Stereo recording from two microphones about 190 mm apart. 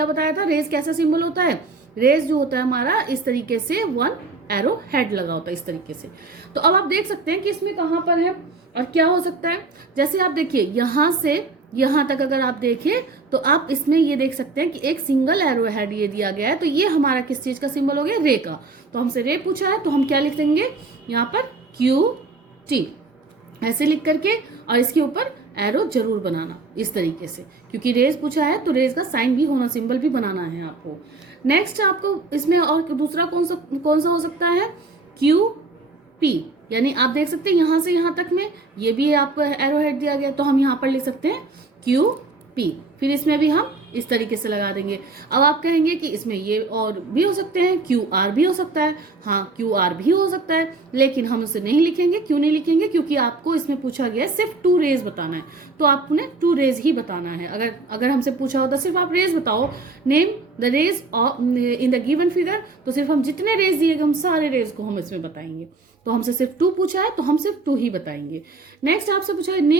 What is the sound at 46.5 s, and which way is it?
A woman's voice, 50° right (ahead or behind).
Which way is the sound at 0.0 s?
50° right (ahead or behind).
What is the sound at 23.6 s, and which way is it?
A woman's voice, 55° right (ahead or behind).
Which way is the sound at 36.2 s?
60° right (ahead or behind).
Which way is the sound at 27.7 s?
50° right (ahead or behind).